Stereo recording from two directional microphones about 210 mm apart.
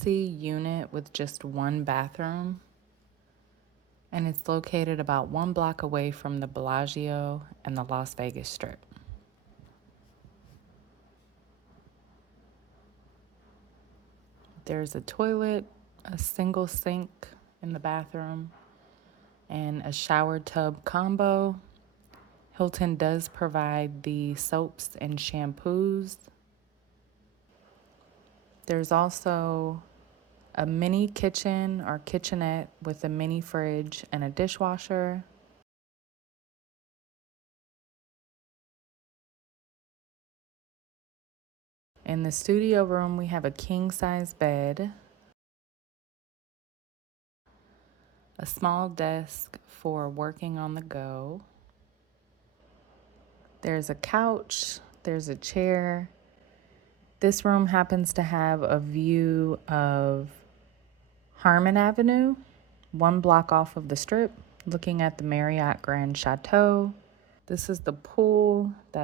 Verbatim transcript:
unit with just one bathroom, and it's located about one block away from the Bellagio and the Las Vegas Strip. There's a toilet, a single sink in the bathroom, and a shower tub combo. Hilton does provide the soaps and shampoos. There's also a mini kitchen or kitchenette with a mini fridge and a dishwasher. In the studio room, we have a king-size bed, a small desk for working on the go. There's a couch, there's a chair. This room happens to have a view of Harmon Avenue, one block off of the Strip, looking at the Marriott Grand Chateau. This is the pool that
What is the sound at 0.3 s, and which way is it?
Speech, 40° right (ahead or behind).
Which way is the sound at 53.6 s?
35° right (ahead or behind).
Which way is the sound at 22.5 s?
40° right (ahead or behind).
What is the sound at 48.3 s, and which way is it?
A woman's voice, 35° right (ahead or behind).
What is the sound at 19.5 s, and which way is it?
Speech, 35° right (ahead or behind).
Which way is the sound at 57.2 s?
40° right (ahead or behind).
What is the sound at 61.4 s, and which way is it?
A woman's voice, 40° right (ahead or behind).